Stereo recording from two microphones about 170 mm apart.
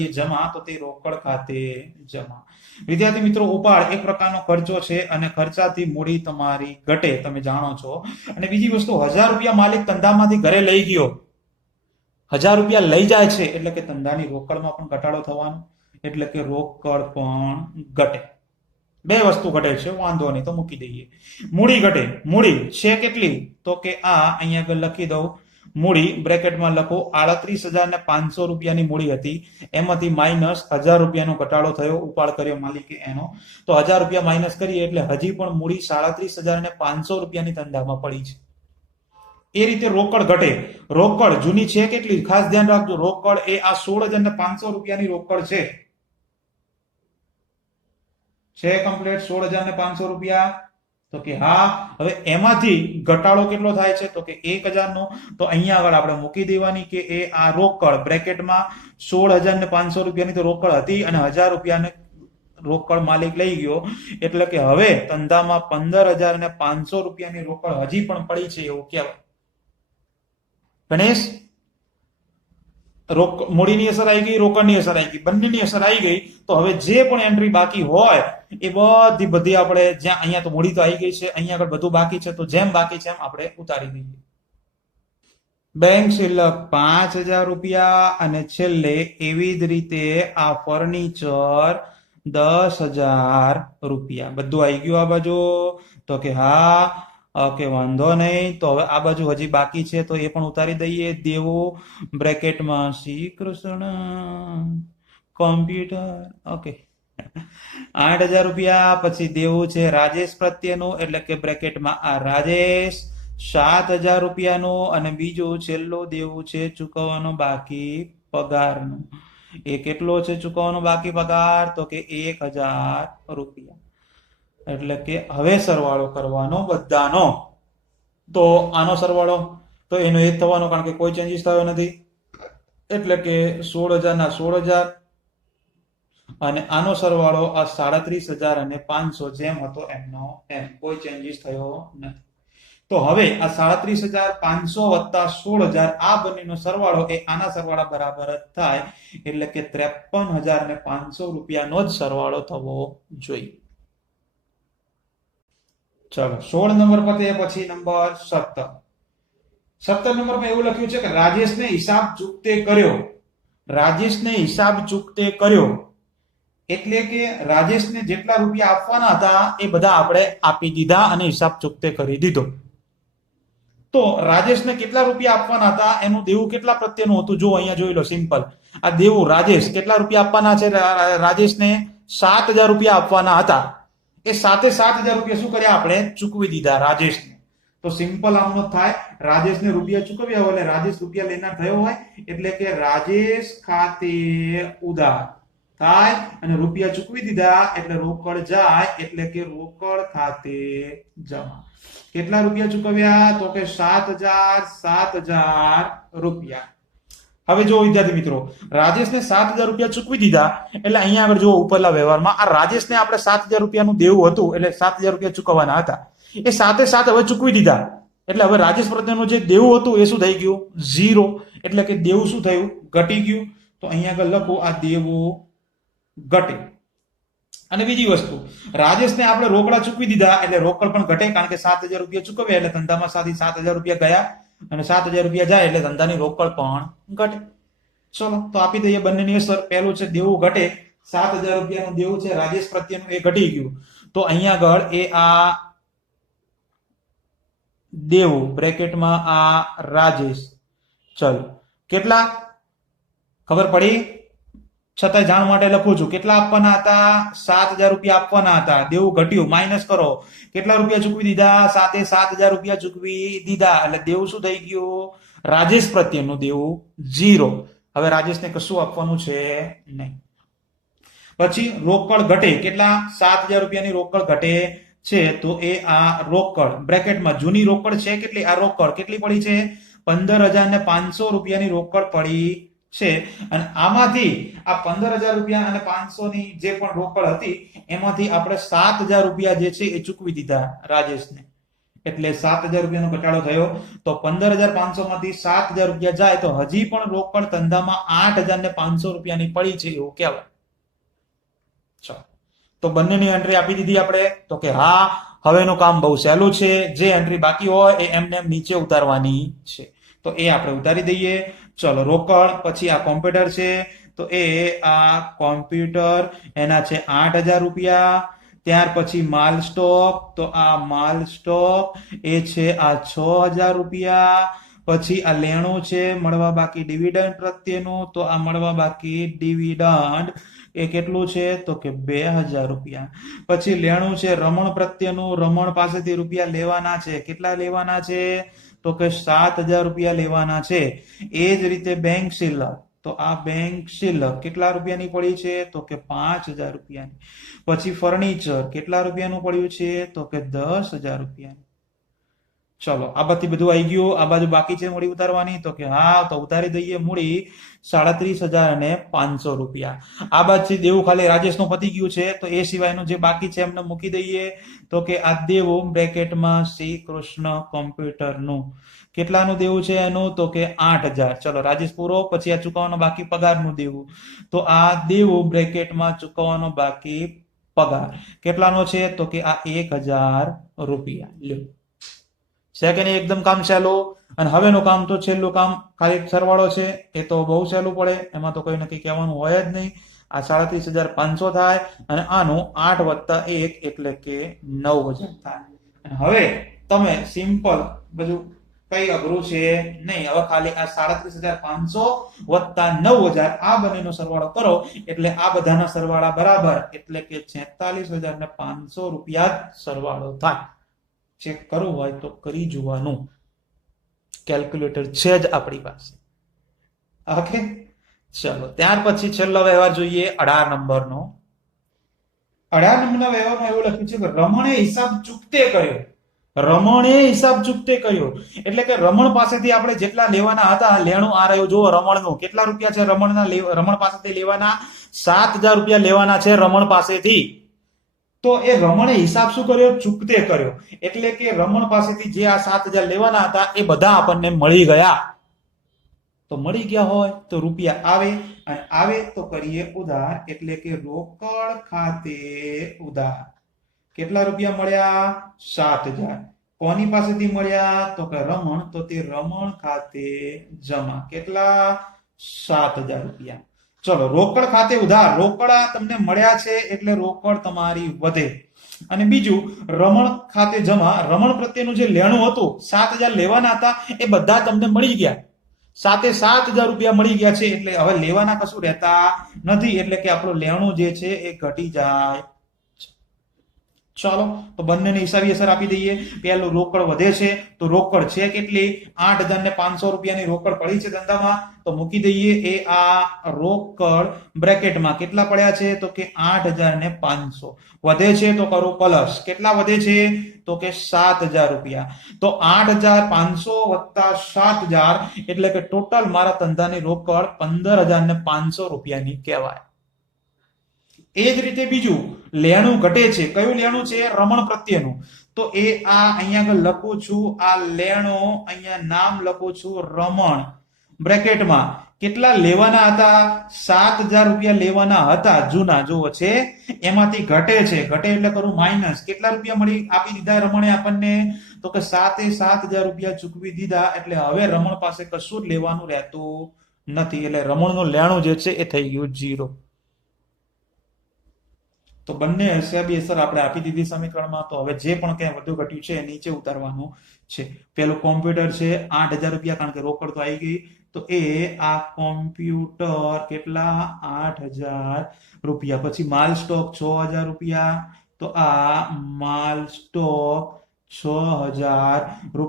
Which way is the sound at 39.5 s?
40° left (ahead or behind).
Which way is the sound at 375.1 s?
40° left (ahead or behind).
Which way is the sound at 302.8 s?
35° left (ahead or behind).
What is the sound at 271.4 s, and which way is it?
Speech, 50° left (ahead or behind).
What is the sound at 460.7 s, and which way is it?
Speech, 55° left (ahead or behind).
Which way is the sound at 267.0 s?
20° left (ahead or behind).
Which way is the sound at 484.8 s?
45° left (ahead or behind).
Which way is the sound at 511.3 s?
45° left (ahead or behind).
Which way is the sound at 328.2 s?
40° left (ahead or behind).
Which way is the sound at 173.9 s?
40° left (ahead or behind).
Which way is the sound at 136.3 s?
35° left (ahead or behind).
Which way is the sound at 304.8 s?
30° left (ahead or behind).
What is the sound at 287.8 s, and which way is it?
Speech, 45° left (ahead or behind).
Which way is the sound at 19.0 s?
35° left (ahead or behind).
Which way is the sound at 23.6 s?
45° left (ahead or behind).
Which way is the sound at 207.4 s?
40° left (ahead or behind).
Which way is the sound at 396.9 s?
40° left (ahead or behind).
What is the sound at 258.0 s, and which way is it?
A man's voice, 45° left (ahead or behind).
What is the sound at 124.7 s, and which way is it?
Speech, 40° left (ahead or behind).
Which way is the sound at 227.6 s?
40° left (ahead or behind).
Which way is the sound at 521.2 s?
45° left (ahead or behind).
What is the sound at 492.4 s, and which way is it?
Mantra, 45° left (ahead or behind).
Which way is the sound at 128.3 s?
35° left (ahead or behind).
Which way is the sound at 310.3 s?
45° left (ahead or behind).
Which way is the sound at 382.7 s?
25° left (ahead or behind).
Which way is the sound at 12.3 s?
30° left (ahead or behind).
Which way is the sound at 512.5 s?
40° left (ahead or behind).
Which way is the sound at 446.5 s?
35° left (ahead or behind).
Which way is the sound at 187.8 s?
50° left (ahead or behind).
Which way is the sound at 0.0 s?
45° left (ahead or behind).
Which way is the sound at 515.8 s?
50° left (ahead or behind).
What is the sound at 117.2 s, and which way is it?
Speech, 45° left (ahead or behind).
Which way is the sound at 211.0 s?
30° left (ahead or behind).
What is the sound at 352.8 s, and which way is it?
A man's voice, 45° left (ahead or behind).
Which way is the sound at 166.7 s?
45° left (ahead or behind).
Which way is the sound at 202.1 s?
55° left (ahead or behind).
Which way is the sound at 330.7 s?
50° left (ahead or behind).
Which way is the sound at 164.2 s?
35° left (ahead or behind).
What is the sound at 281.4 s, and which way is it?
Speech, 50° left (ahead or behind).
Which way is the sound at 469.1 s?
45° left (ahead or behind).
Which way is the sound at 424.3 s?
45° left (ahead or behind).